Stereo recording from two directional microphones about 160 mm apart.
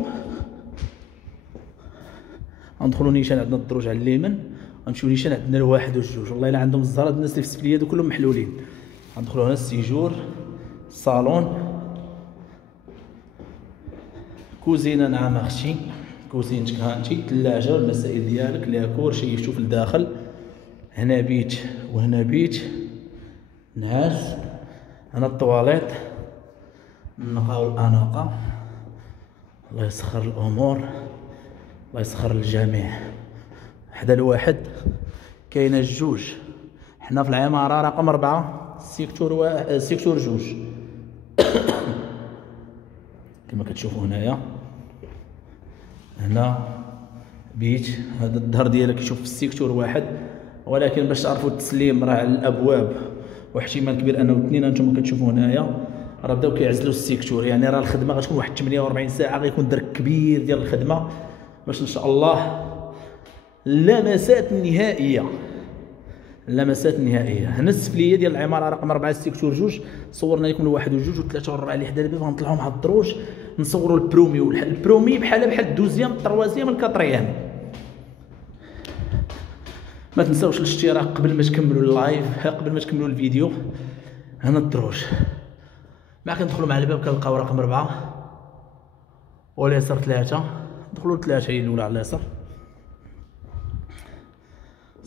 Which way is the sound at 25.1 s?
5° left (ahead or behind).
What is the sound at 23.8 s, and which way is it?
A man's voice, 35° right (ahead or behind).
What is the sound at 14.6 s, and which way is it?
A man's voice, 5° left (ahead or behind).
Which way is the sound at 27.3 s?
15° left (ahead or behind).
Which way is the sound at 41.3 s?
5° left (ahead or behind).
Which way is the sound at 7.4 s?
10° left (ahead or behind).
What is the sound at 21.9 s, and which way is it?
Speech, 30° left (ahead or behind).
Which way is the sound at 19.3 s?
30° left (ahead or behind).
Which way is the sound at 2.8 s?
15° left (ahead or behind).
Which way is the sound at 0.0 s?
15° left (ahead or behind).